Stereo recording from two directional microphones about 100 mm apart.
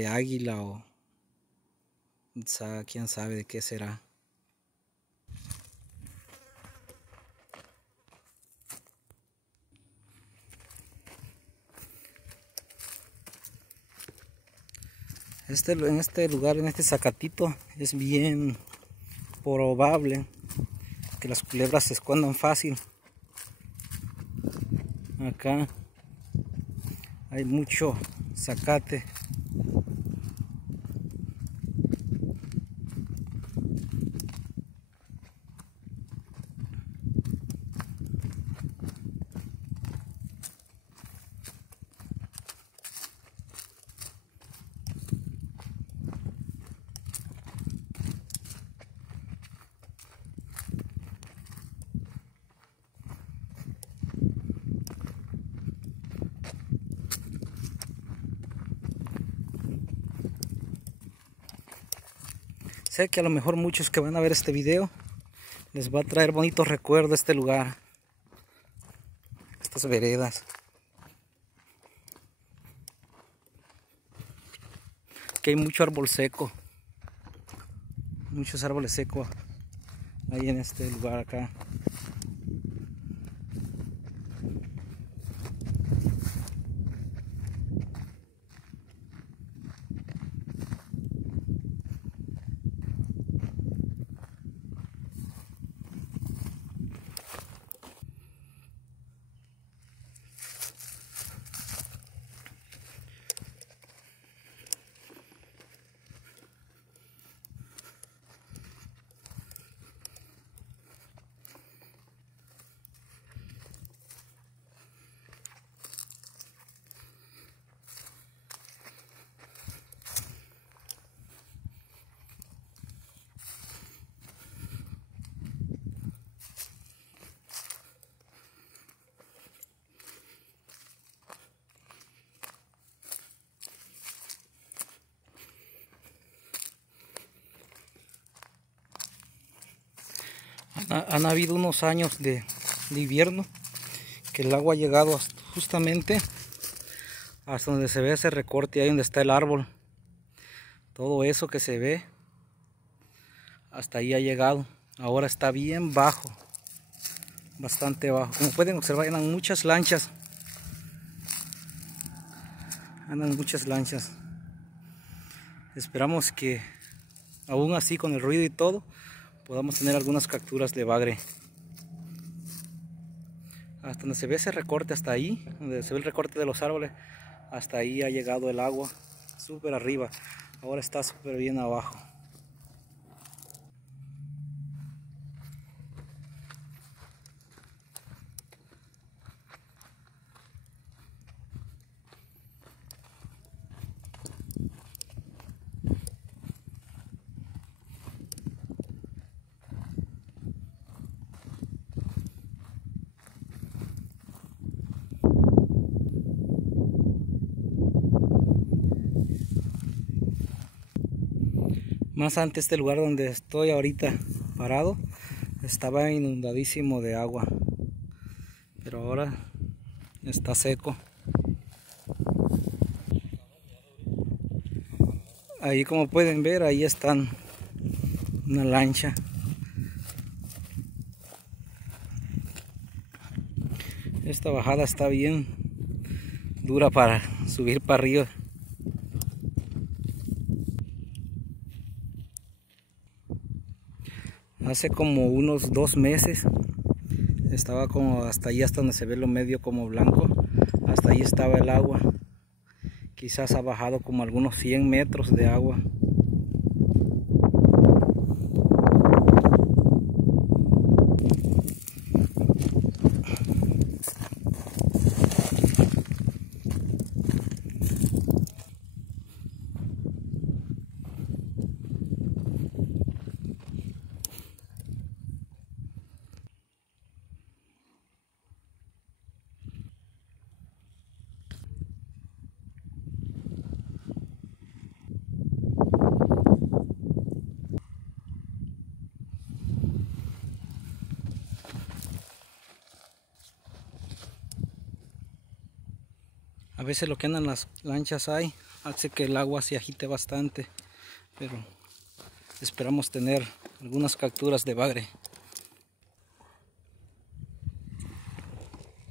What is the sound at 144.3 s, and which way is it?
Speech, 15° left (ahead or behind).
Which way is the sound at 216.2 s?
55° left (ahead or behind).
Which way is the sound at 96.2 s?
10° left (ahead or behind).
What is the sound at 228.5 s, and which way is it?
Speech, 25° left (ahead or behind).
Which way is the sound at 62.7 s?
20° left (ahead or behind).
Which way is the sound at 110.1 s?
15° left (ahead or behind).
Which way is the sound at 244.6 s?
30° left (ahead or behind).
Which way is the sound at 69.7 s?
20° left (ahead or behind).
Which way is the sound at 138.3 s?
5° left (ahead or behind).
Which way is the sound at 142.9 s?
30° left (ahead or behind).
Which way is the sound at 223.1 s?
Centre (ahead or behind).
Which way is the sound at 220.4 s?
25° left (ahead or behind).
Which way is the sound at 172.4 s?
35° left (ahead or behind).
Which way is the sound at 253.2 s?
10° left (ahead or behind).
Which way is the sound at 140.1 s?
20° left (ahead or behind).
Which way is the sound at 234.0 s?
15° left (ahead or behind).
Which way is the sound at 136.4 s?
15° left (ahead or behind).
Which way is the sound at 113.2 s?
5° left (ahead or behind).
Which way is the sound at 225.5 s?
30° left (ahead or behind).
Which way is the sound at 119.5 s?
25° left (ahead or behind).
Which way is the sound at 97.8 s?
10° right (ahead or behind).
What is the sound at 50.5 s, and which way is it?
Horse, centre (ahead or behind).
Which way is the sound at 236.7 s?
20° left (ahead or behind).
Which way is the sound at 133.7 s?
5° left (ahead or behind).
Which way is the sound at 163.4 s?
25° left (ahead or behind).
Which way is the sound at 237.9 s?
10° left (ahead or behind).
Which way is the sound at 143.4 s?
15° left (ahead or behind).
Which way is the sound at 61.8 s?
15° left (ahead or behind).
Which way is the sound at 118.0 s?
15° left (ahead or behind).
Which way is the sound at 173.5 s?
15° left (ahead or behind).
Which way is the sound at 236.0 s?
20° left (ahead or behind).